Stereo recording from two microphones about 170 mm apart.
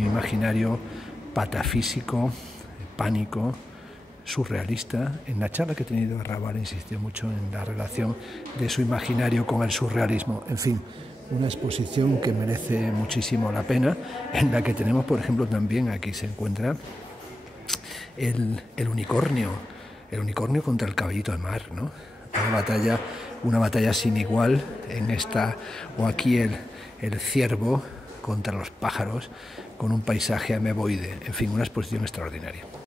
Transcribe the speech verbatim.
Imaginario patafísico, pánico, surrealista. En la charla que he tenido a Raval insistió mucho en la relación de su imaginario con el surrealismo. En fin, una exposición que merece muchísimo la pena, en la que tenemos, por ejemplo, también aquí se encuentra el, el unicornio, el unicornio contra el caballito de mar, ¿no? Una batalla, una batalla sin igual en esta, o aquí el, el ciervo contra los pájaros, con un paisaje ameboide. En fin, una exposición extraordinaria.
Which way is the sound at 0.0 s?
Centre (ahead or behind).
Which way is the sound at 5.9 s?
15° left (ahead or behind).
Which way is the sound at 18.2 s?
5° left (ahead or behind).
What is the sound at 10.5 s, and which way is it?
Speech, 20° right (ahead or behind).